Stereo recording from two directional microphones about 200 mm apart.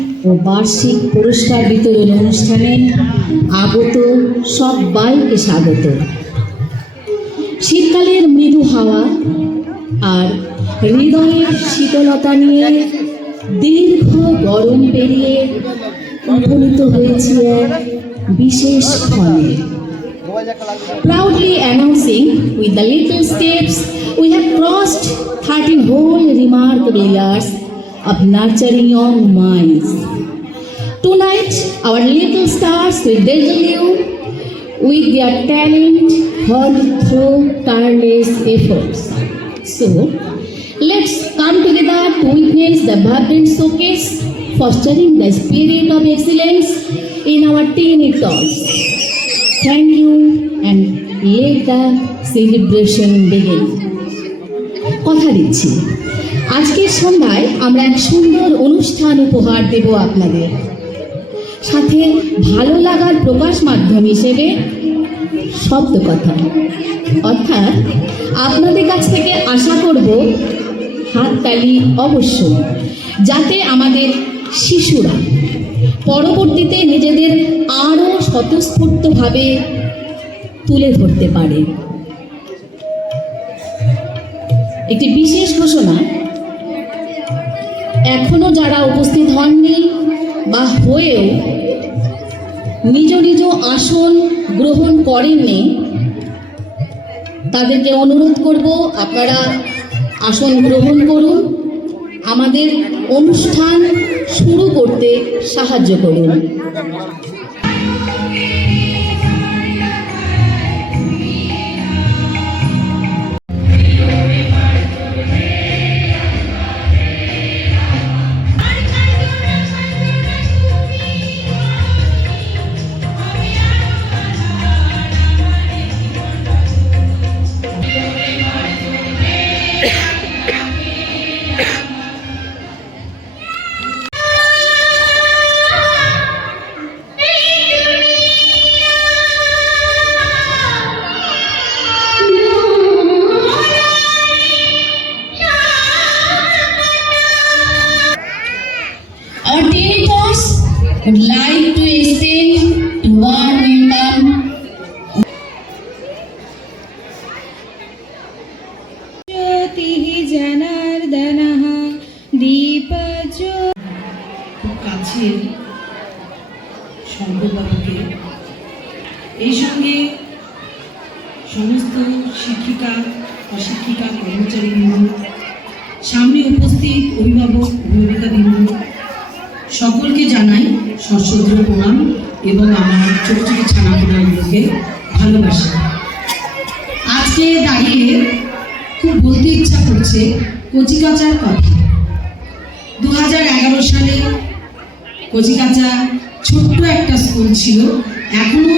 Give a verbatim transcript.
ও বার্ষিক পুরস্কার বিতরণ অনুষ্ঠানে আগত সবাইকে স্বাগত। শীতকালের মৃদু হাওয়া আর হৃদয়ের শীতলতা নিয়ে দীর্ঘ গরম পেরিয়ে উপনীত হয়েছে এক বিশেষ ক্ষণে। Proudly announcing, with the little steps, we have crossed thirteen whole remarkable years of nurturing young minds. Tonight, our little stars will debut with their talent heard through tireless efforts. So, let's come together to witness the vibrant showcase, fostering the spirit of excellence in our teeny tots. Thank you, and let the celebration begin. কথা দিচ্ছি, আজকের সন্ধ্যায় আমরা এক সুন্দর অনুষ্ঠান উপহার দেব আপনাদের, সাথে ভালো লাগার প্রকাশ মাধ্যম হিসেবে শব্দ কথা। অর্থাৎ আপনাদের কাছ থেকে আশা করব হাততালি অবশ্যই, যাতে আমাদের শিশুরা পরবর্তীতে নিজেদের আরও স্বতঃস্ফূর্তভাবে তুলে ধরতে পারে। একটি বিশেষ ঘোষণা, এখনো যারা উপস্থিত হননি বা হয়েও নিজ নিজ আসন গ্রহণ করেননি, তাদেরকে অনুরোধ করব আপনারা আসন গ্রহণ করুন, আমাদের অনুষ্ঠান শুরু করতে সাহায্য করুন। would like to extend a warm welcome. Jyotihi Janardanaha Deepa Jyoti. খুব কাছের সম্পর্ককে এই সঙ্গে সমস্ত শিক্ষিকা অশিক্ষিকা কর্মচারীবৃন্দ, সামনে উপস্থিত অভিভাবক অভিভাবিকাবৃন্দ, সকলকে জানাই সশ্রদ্ধ প্রণাম এবং আমার ছোট ছোট ছানাপোনাগুলোকে ভালোবাসা। আজকে দাঁড়িয়ে খুব বলতে ইচ্ছা করছে কচিকাঁচার কথা। দু হাজার এগারো সালে কচিকাঁচা ছোট্ট একটা স্কুল ছিল, এখনো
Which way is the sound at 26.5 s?
15° right (ahead or behind).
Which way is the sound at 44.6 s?
25° right (ahead or behind).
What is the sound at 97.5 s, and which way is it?
A man's voice, 20° right (ahead or behind).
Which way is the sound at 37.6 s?
15° right (ahead or behind).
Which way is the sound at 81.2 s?
20° right (ahead or behind).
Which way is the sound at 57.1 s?
20° right (ahead or behind).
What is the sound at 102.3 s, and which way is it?
A man's voice, 25° right (ahead or behind).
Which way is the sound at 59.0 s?
20° right (ahead or behind).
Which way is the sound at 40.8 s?
20° right (ahead or behind).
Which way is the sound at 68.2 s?
20° right (ahead or behind).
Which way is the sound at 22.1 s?
20° right (ahead or behind).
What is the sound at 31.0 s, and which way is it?
A woman's voice, 15° right (ahead or behind).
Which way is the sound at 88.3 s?
25° right (ahead or behind).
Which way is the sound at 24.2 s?
20° right (ahead or behind).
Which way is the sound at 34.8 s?
15° right (ahead or behind).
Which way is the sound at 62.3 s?
15° right (ahead or behind).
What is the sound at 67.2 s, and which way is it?
Music, 15° right (ahead or behind).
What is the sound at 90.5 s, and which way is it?
Music, 20° right (ahead or behind).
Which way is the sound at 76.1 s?
20° right (ahead or behind).